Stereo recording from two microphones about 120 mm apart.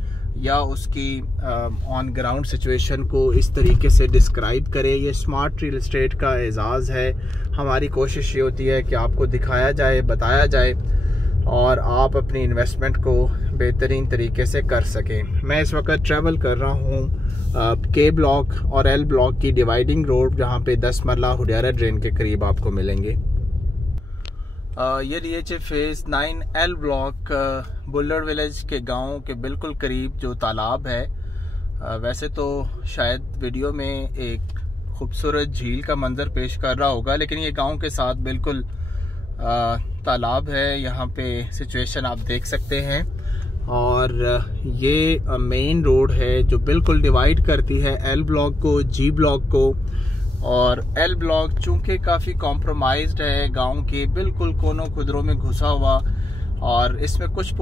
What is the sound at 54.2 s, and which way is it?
Speech, 30° left (ahead or behind).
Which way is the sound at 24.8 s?
20° left (ahead or behind).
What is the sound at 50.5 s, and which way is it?
Speech, 10° left (ahead or behind).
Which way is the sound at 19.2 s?
20° left (ahead or behind).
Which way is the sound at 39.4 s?
15° left (ahead or behind).